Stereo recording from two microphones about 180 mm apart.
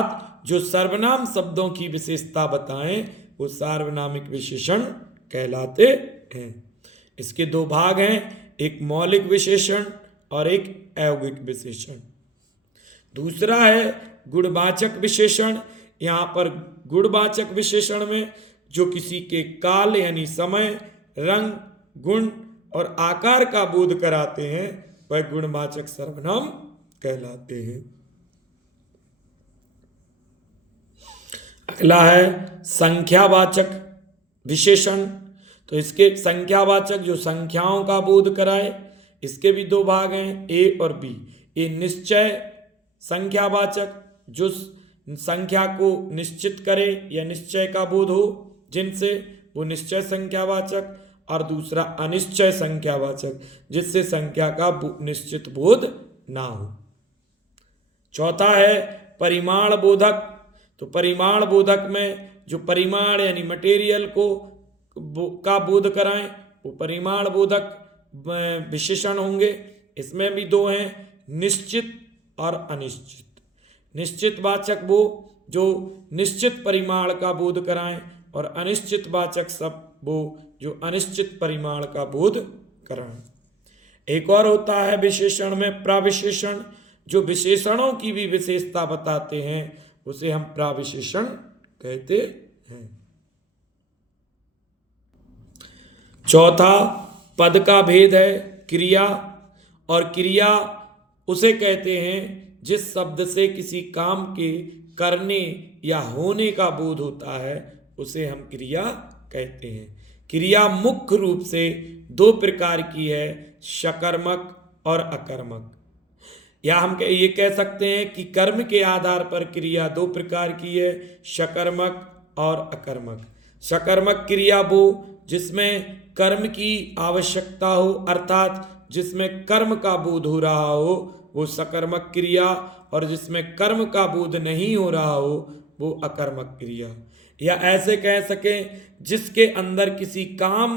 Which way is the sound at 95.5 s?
30° right (ahead or behind).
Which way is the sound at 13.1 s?
50° right (ahead or behind).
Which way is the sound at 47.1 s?
40° right (ahead or behind).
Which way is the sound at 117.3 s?
40° right (ahead or behind).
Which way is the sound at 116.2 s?
35° right (ahead or behind).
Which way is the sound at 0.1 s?
40° right (ahead or behind).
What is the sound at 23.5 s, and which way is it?
A man's voice, 35° right (ahead or behind).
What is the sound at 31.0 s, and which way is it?
A man's voice, 40° right (ahead or behind).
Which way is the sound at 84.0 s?
45° right (ahead or behind).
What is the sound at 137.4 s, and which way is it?
Speech, 40° right (ahead or behind).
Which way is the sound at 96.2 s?
40° right (ahead or behind).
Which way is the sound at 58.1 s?
45° right (ahead or behind).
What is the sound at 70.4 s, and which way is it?
Speech, 40° right (ahead or behind).